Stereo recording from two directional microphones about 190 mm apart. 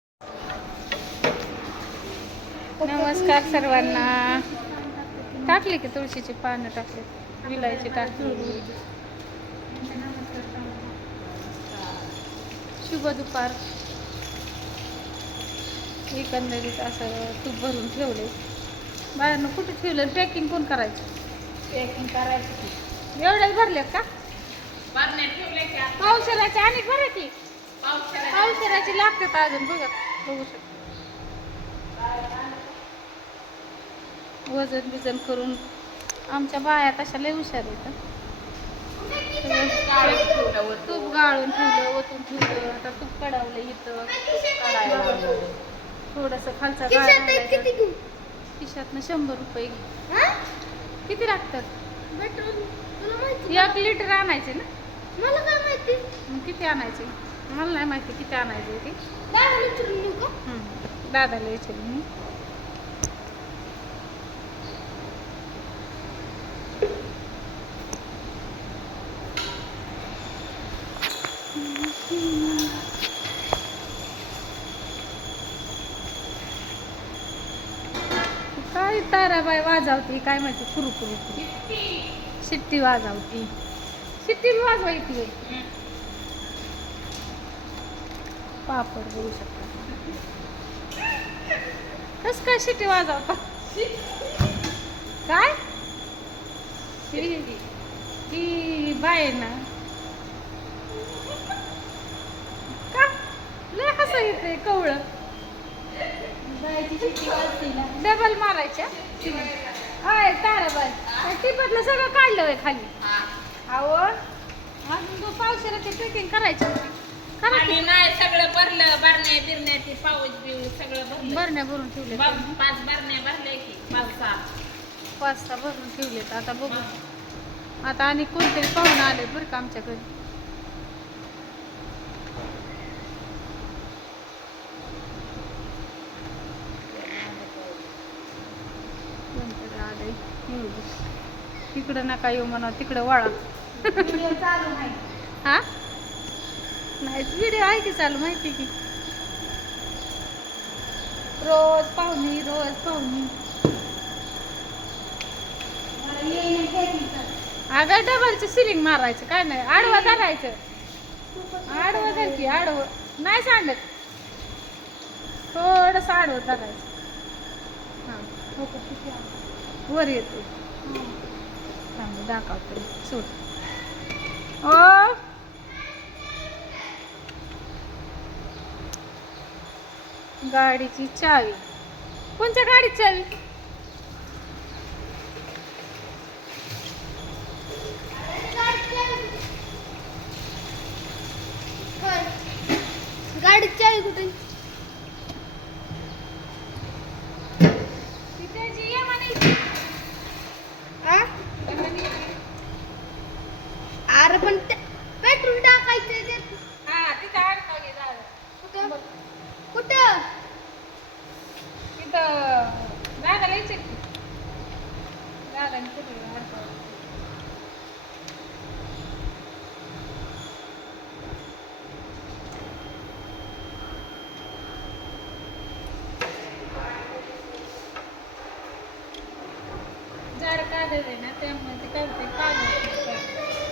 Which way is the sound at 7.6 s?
5° left (ahead or behind).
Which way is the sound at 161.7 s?
15° right (ahead or behind).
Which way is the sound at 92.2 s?
Centre (ahead or behind).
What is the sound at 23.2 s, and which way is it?
A woman's voice, 5° right (ahead or behind).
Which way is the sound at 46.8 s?
60° left (ahead or behind).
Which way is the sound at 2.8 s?
5° right (ahead or behind).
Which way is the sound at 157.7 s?
Centre (ahead or behind).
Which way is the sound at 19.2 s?
5° left (ahead or behind).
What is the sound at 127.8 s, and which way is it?
Speech, centre (ahead or behind).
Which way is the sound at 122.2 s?
60° left (ahead or behind).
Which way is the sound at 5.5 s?
5° right (ahead or behind).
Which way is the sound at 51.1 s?
Centre (ahead or behind).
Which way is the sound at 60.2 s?
40° left (ahead or behind).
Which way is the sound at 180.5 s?
15° left (ahead or behind).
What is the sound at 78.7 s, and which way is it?
A woman's voice, centre (ahead or behind).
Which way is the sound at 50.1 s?
50° left (ahead or behind).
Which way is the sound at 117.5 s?
60° left (ahead or behind).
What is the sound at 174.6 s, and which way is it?
Speech, 20° left (ahead or behind).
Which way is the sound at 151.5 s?
15° right (ahead or behind).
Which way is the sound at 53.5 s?
5° left (ahead or behind).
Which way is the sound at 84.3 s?
10° right (ahead or behind).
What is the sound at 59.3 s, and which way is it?
A child's voice, 30° left (ahead or behind).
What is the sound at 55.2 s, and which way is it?
Speech, 65° left (ahead or behind).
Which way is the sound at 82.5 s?
10° left (ahead or behind).